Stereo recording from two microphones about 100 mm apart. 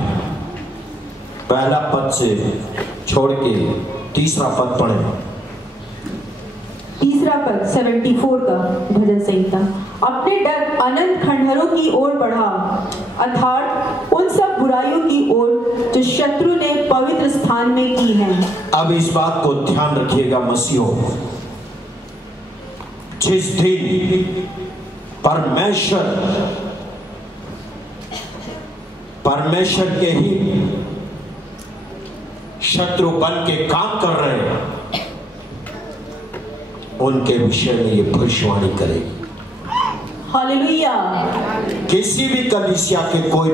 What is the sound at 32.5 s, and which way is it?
Speech, 30° left (ahead or behind).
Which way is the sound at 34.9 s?
55° left (ahead or behind).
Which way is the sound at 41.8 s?
30° left (ahead or behind).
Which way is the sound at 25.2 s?
30° left (ahead or behind).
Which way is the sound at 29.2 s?
30° left (ahead or behind).